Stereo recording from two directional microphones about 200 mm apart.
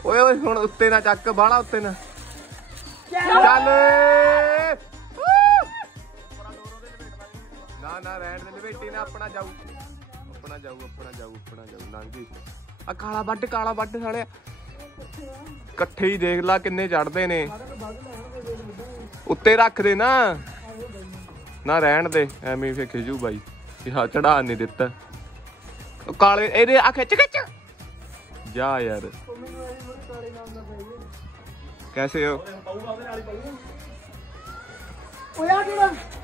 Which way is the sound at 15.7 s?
10° left (ahead or behind).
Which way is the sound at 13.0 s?
5° left (ahead or behind).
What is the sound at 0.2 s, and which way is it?
Speech, 30° right (ahead or behind).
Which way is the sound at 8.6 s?
35° right (ahead or behind).